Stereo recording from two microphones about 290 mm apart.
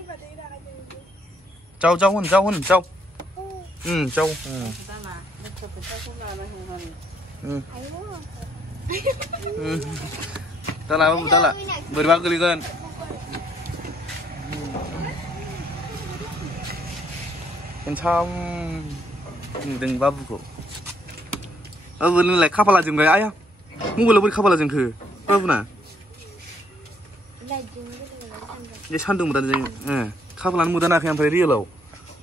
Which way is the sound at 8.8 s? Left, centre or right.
Right.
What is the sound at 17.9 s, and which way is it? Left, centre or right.
Speech, centre.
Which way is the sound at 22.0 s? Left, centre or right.
Centre.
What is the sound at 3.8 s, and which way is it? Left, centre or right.
Speech, centre.